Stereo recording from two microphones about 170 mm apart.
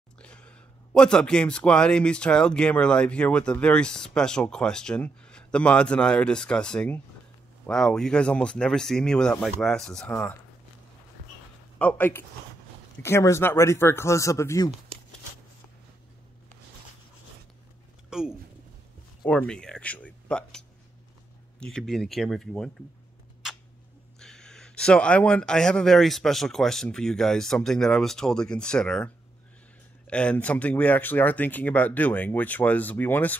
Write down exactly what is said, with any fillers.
What's up, Game Squad? Amy's Child Gamer Live here with a very special question the mods and I are discussing. Wow, you guys almost never see me without my glasses, huh? Oh, I, the camera's not ready for a close-up of you. Oh, or me, actually. But you could be in the camera if you want to. So I want, I have a very special question for you guys, something that I was told to consider. And something we actually are thinking about doing, which was we want to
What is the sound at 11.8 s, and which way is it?
Speech, 10° left (ahead or behind).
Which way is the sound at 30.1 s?
5° left (ahead or behind).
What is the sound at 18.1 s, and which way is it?
Speech, 5° right (ahead or behind).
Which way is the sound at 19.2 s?
5° left (ahead or behind).